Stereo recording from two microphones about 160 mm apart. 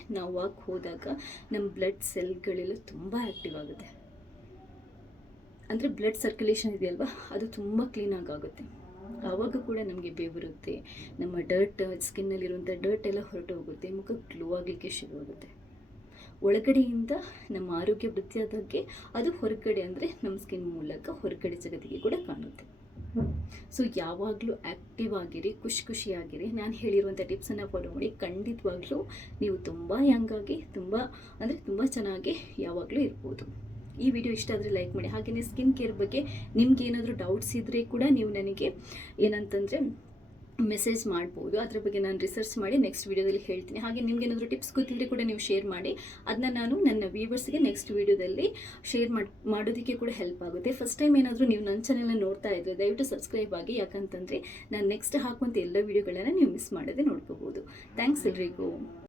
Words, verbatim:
ನಾವು ವಾಕ್ ಹೋದಾಗ ನಮ್ಮ ಬ್ಲಡ್ ಸೆಲ್ಗಳೆಲ್ಲ ತುಂಬ ಆ್ಯಕ್ಟಿವ್ ಆಗುತ್ತೆ. ಅಂದರೆ ಬ್ಲಡ್ ಸರ್ಕ್ಯುಲೇಷನ್ ಇದೆಯಲ್ವ, ಅದು ತುಂಬ ಕ್ಲೀನಾಗಿ ಆಗುತ್ತೆ. ಆವಾಗ ಕೂಡ ನಮಗೆ ಬೇವಿರುತ್ತೆ, ನಮ್ಮ ಡರ್ಟ್ ಸ್ಕಿನ್ನಲ್ಲಿರುವಂಥ ಡರ್ಟ್ ಎಲ್ಲ ಹೊರಟು ಹೋಗುತ್ತೆ, ಮುಖ ಗ್ಲೋ ಆಗಲಿಕ್ಕೆ ಶುರುವಾಗುತ್ತೆ. ಒಳಗಡೆಯಿಂದ ನಮ್ಮ ಆರೋಗ್ಯ ವೃದ್ಧಿಯಾದಾಗೆ ಅದು ಹೊರಗಡೆ ಅಂದರೆ ನಮ್ಮ ಸ್ಕಿನ್ ಮೂಲಕ ಹೊರಗಡೆ ಜಗತ್ತಿಗೆ ಕೂಡ ಕಾಣುತ್ತೆ. ಸೊ ಯಾವಾಗಲೂ ಆ್ಯಕ್ಟಿವ್ ಆಗಿರಿ, ಖುಷಿ ಖುಷಿಯಾಗಿರಿ. ನಾನು ಹೇಳಿರುವಂಥ ಟಿಪ್ಸನ್ನು ಫಾಲೋ ಮಾಡಿ ಖಂಡಿತವಾಗ್ಲೂ ನೀವು ತುಂಬ ಯಂಗಾಗಿ ತುಂಬ ಅಂದರೆ ತುಂಬ ಚೆನ್ನಾಗಿ ಯಾವಾಗಲೂ ಇರ್ಬೋದು. ಈ ವಿಡಿಯೋ ಇಷ್ಟ ಆದರೆ ಲೈಕ್ ಮಾಡಿ. ಹಾಗೆಯೇ ಸ್ಕಿನ್ ಕೇರ್ ಬಗ್ಗೆ ನಿಮ್ಗೆ ಏನಾದರೂ ಡೌಟ್ಸ್ ಇದ್ದರೆ ಕೂಡ ನೀವು ನನಗೆ ಏನಂತಂದರೆ ಮೆಸೇಜ್ ಮಾಡ್ಬೋದು. ಅದ್ರ ಬಗ್ಗೆ ನಾನು ರಿಸರ್ಚ್ ಮಾಡಿ ನೆಕ್ಸ್ಟ್ ವೀಡಿಯೋದಲ್ಲಿ ಹೇಳ್ತೀನಿ. ಹಾಗೆ ನಿಮ್ಗೆ ಏನಾದರೂ ಟಿಪ್ಸ್ ಗೊತ್ತಿದ್ರೆ ಕೂಡ ನೀವು ಶೇರ್ ಮಾಡಿ, ಅದನ್ನ ನಾನು ನನ್ನ ವ್ಯೂವರ್ಸ್ಗೆ ನೆಕ್ಸ್ಟ್ ವೀಡಿಯೋದಲ್ಲಿ ಶೇರ್ ಮಾಡಿ ಮಾಡೋದಕ್ಕೆ ಕೂಡ ಹೆಲ್ಪ್ ಆಗುತ್ತೆ. ಫಸ್ಟ್ ಟೈಮ್ ಏನಾದರೂ ನೀವು ನನ್ನ ಚಾನೆಲ್ನ ನೋಡ್ತಾ ಇದ್ದರೆ ದಯವಿಟ್ಟು ಸಬ್ಸ್ಕ್ರೈಬ್ ಆಗಿ, ಯಾಕಂತಂದರೆ ನಾನು ನೆಕ್ಸ್ಟ್ ಹಾಕುವಂಥ ಎಲ್ಲ ವೀಡಿಯೋಗಳನ್ನು ನೀವು ಮಿಸ್ ಮಾಡದೆ ನೋಡ್ಕೋಬೋದು. ಥ್ಯಾಂಕ್ಸ್ ಎಲ್ರಿಗೂ.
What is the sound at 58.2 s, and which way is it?
Speech, 15° left (ahead or behind).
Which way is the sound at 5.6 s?
15° left (ahead or behind).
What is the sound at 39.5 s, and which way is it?
Speech, 15° left (ahead or behind).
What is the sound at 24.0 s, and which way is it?
A woman's voice, 15° left (ahead or behind).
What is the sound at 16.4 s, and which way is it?
Speech, 15° left (ahead or behind).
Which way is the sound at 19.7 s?
15° left (ahead or behind).